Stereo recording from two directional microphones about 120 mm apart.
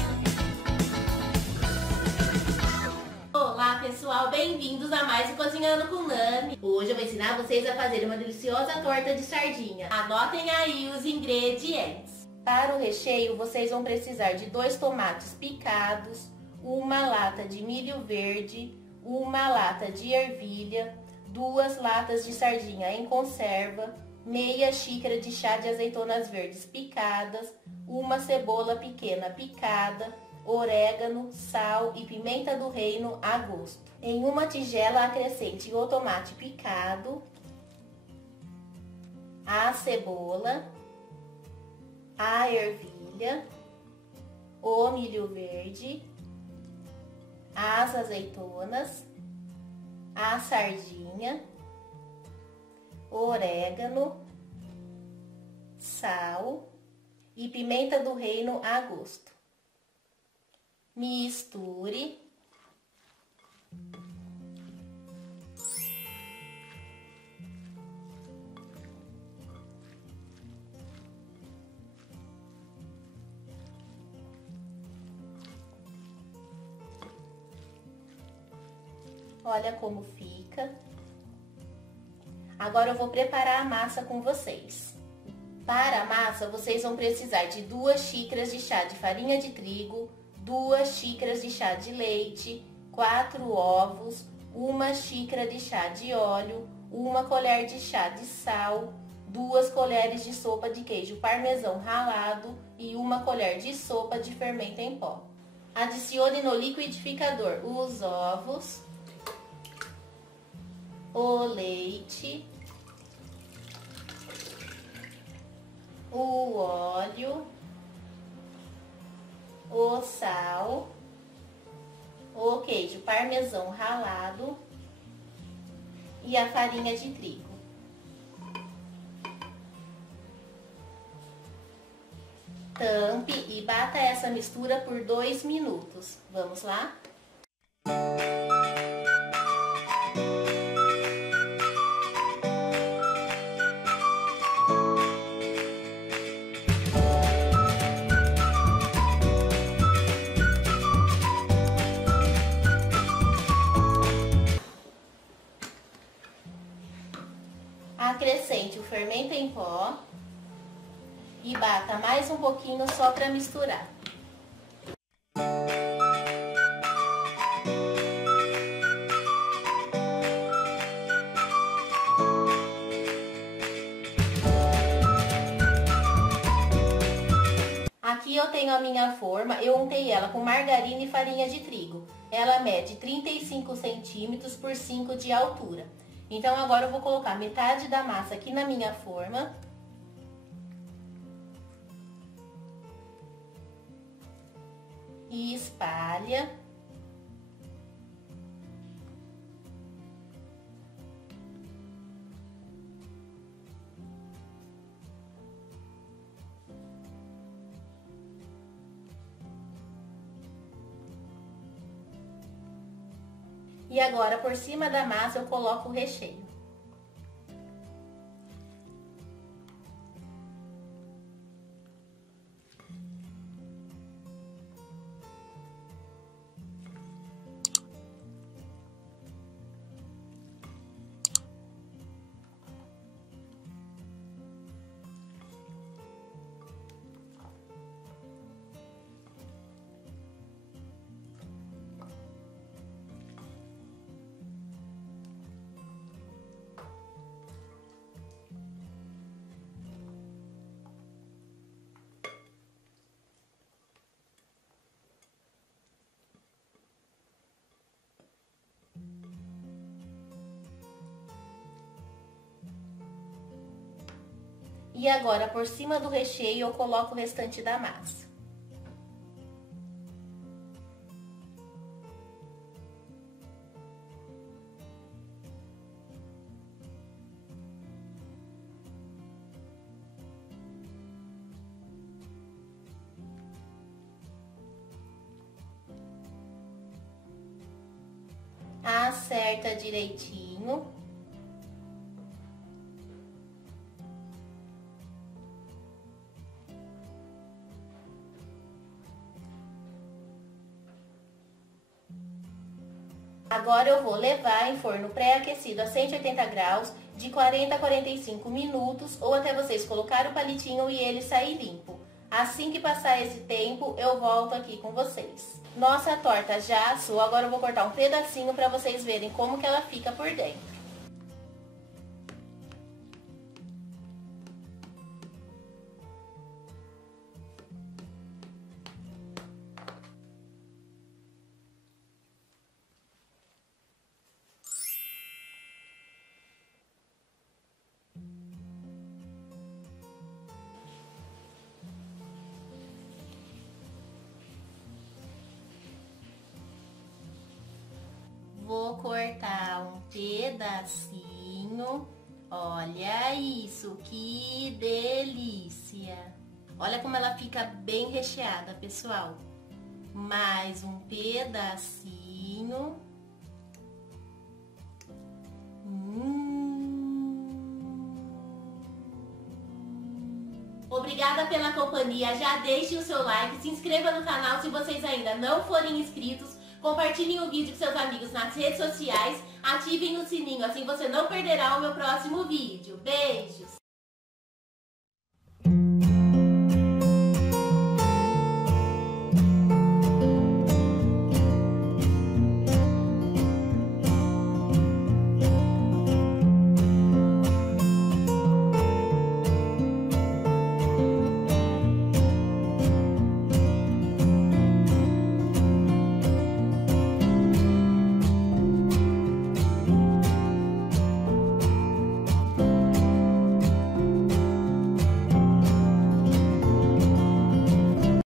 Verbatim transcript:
Olá pessoal, bem-vindos a mais um Cozinhando com Nami. Hoje eu vou ensinar vocês a fazer uma deliciosa torta de sardinha. Anotem aí os ingredientes. Para o recheio, vocês vão precisar de dois tomates picados, uma lata de milho verde, uma lata de ervilha, duas latas de sardinha em conserva, meia xícara de chá de azeitonas verdes picadas, uma cebola pequena picada, orégano, sal e pimenta do reino a gosto. Em uma tigela acrescente o tomate picado, a cebola, a ervilha, o milho verde, as azeitonas, a sardinha, orégano, sal e pimenta do reino a gosto. Misture. Olha como fica. Agora eu vou preparar a massa com vocês. Para a massa, vocês vão precisar de duas xícaras de chá de farinha de trigo, duas xícaras de chá de leite, quatro ovos, uma xícara de chá de óleo, uma colher de chá de sal, duas colheres de sopa de queijo parmesão ralado e uma colher de sopa de fermento em pó. Adicione no liquidificador os ovos, o leite, o óleo, o sal, o queijo parmesão ralado e a farinha de trigo. Tampe e bata essa mistura por dois minutos. Vamos lá? Acrescente o fermento em pó e bata mais um pouquinho só para misturar. Aqui eu tenho a minha forma, eu untei ela com margarina e farinha de trigo. Ela mede trinta e cinco centímetros por cinco de altura. Então agora eu vou colocar metade da massa aqui na minha forma. E espalha. E agora, por cima da massa, eu coloco o recheio. E agora, por cima do recheio, eu coloco o restante da massa. Acerta direitinho. Agora eu vou levar em forno pré-aquecido a cento e oitenta graus de quarenta a quarenta e cinco minutos ou até vocês colocarem o palitinho e ele sair limpo. Assim que passar esse tempo, eu volto aqui com vocês. Nossa torta já assou, agora eu vou cortar um pedacinho para vocês verem como que ela fica por dentro. Vou cortar um pedacinho. Olha isso, que delícia! Olha como ela fica bem recheada, pessoal. Mais um pedacinho. Hum. Obrigada pela companhia. Já deixe o seu like, se inscreva no canal se vocês ainda não forem inscritos. Compartilhem o vídeo com seus amigos nas redes sociais, ativem o sininho, assim você não perderá o meu próximo vídeo. Beijos!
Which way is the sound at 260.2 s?
Centre (ahead or behind).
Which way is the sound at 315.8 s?
20° right (ahead or behind).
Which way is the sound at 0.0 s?
Centre (ahead or behind).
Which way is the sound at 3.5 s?
Centre (ahead or behind).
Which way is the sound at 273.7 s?
Centre (ahead or behind).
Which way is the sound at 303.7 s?
20° right (ahead or behind).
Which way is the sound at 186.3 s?
10° right (ahead or behind).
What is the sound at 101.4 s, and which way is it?
A woman's voice, 15° right (ahead or behind).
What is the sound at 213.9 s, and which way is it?
A woman's voice, 15° right (ahead or behind).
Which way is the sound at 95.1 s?
20° right (ahead or behind).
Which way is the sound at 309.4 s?
20° right (ahead or behind).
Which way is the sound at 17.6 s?
15° right (ahead or behind).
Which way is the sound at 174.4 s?
Centre (ahead or behind).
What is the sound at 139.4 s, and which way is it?
Music, centre (ahead or behind).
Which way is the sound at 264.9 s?
15° right (ahead or behind).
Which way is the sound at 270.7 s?
Centre (ahead or behind).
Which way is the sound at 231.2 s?
Centre (ahead or behind).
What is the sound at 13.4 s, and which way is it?
A woman's voice, 25° right (ahead or behind).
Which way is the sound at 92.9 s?
15° right (ahead or behind).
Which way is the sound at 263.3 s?
Centre (ahead or behind).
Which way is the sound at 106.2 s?
15° right (ahead or behind).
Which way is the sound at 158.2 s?
15° right (ahead or behind).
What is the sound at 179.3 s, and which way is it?
A woman's voice, 20° right (ahead or behind).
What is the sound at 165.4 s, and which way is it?
Music, centre (ahead or behind).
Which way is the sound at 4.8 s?
Centre (ahead or behind).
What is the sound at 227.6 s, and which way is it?
Music, centre (ahead or behind).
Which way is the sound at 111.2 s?
15° right (ahead or behind).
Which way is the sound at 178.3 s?
20° right (ahead or behind).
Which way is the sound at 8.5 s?
Centre (ahead or behind).